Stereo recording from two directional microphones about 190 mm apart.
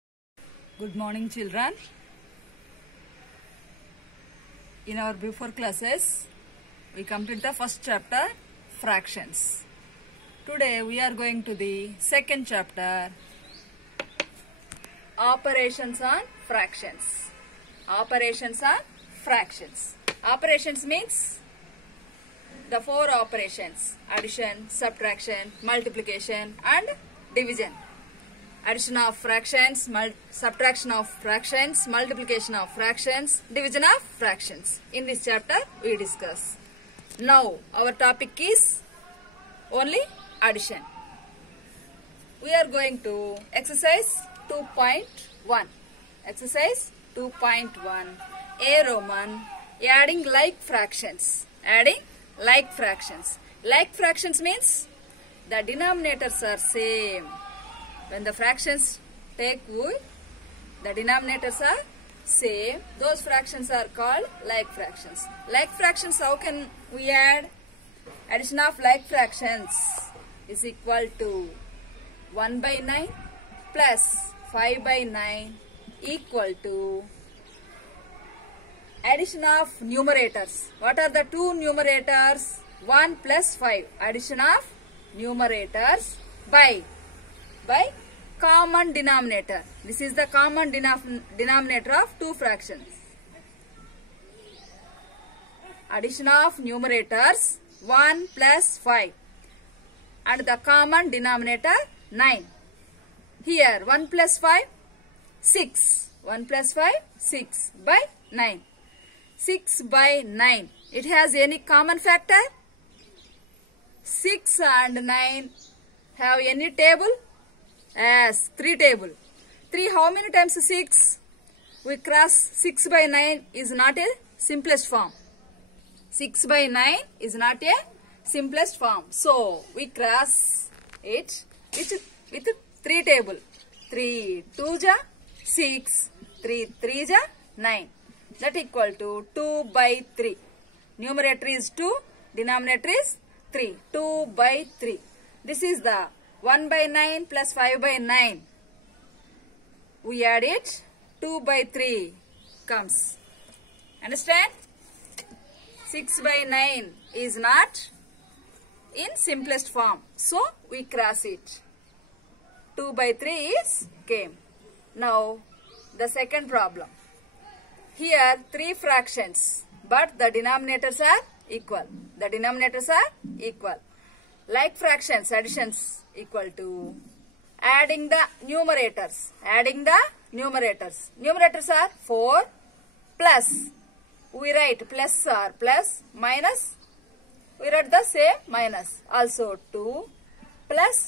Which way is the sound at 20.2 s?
50° left (ahead or behind).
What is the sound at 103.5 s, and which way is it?
A woman's voice, 55° left (ahead or behind).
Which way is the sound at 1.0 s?
40° left (ahead or behind).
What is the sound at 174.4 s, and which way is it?
A woman's voice, 45° left (ahead or behind).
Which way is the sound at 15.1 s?
65° left (ahead or behind).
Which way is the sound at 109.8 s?
60° left (ahead or behind).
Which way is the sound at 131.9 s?
45° left (ahead or behind).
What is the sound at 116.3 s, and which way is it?
A woman's voice, 55° left (ahead or behind).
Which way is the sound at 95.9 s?
65° left (ahead or behind).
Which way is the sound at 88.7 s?
80° left.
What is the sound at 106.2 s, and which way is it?
A woman's voice, 55° left (ahead or behind).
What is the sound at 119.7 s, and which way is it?
A woman's voice, 55° left (ahead or behind).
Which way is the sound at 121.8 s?
60° left (ahead or behind).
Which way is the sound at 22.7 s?
55° left (ahead or behind).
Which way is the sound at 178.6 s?
40° left (ahead or behind).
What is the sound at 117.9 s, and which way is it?
A woman's voice, 75° left (ahead or behind).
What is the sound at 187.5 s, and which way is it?
A woman's voice, 40° left (ahead or behind).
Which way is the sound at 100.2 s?
65° left (ahead or behind).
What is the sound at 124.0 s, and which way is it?
A woman's voice, 90° left.